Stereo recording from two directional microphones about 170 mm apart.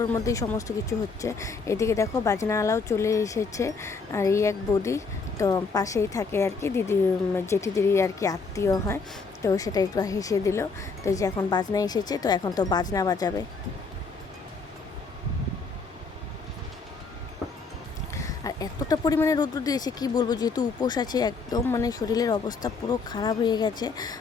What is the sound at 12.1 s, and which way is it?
Speech, 25° left (ahead or behind).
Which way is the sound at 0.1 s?
15° left (ahead or behind).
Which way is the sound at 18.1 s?
20° left (ahead or behind).